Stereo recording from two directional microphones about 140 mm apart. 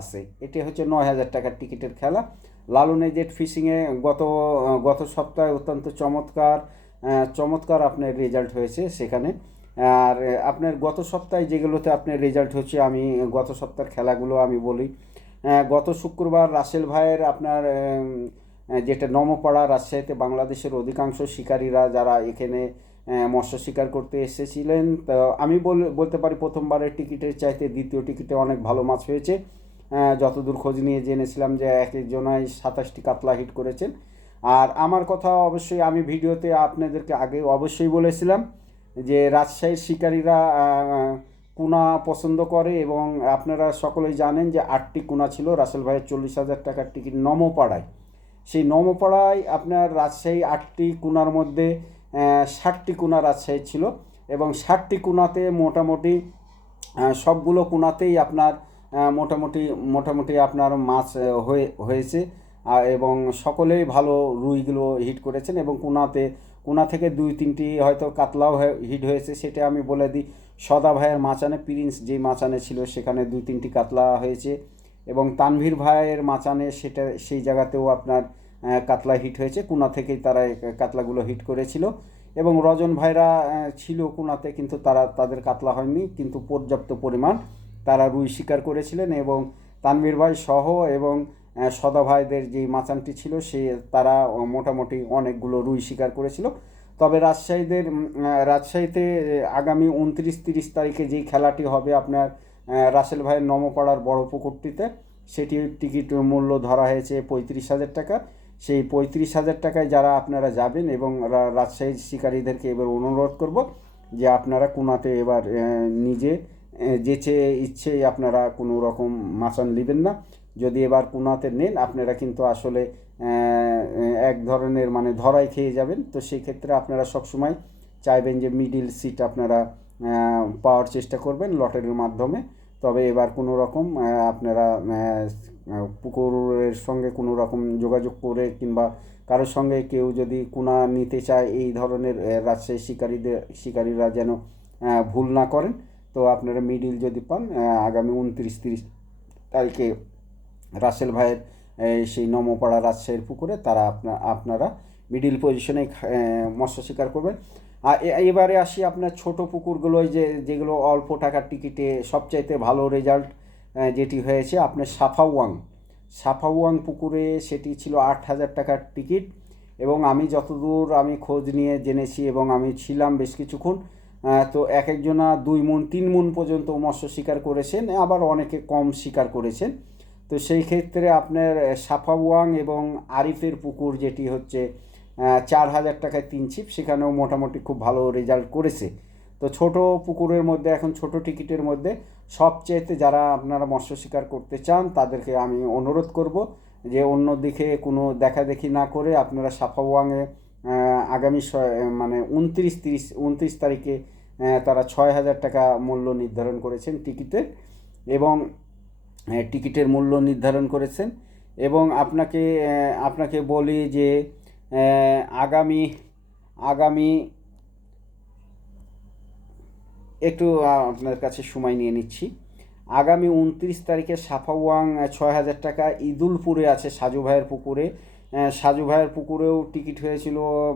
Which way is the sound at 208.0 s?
20° left (ahead or behind).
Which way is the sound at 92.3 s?
20° left (ahead or behind).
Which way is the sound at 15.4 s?
15° left (ahead or behind).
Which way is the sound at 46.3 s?
25° left (ahead or behind).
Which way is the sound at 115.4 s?
20° left (ahead or behind).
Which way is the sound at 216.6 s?
35° left (ahead or behind).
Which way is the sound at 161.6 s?
20° left (ahead or behind).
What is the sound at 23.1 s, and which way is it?
Speech, 20° left (ahead or behind).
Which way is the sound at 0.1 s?
25° left (ahead or behind).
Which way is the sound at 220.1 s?
15° left (ahead or behind).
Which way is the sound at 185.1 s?
25° left (ahead or behind).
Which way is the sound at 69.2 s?
20° left (ahead or behind).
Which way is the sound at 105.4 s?
20° left (ahead or behind).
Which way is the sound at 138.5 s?
20° left (ahead or behind).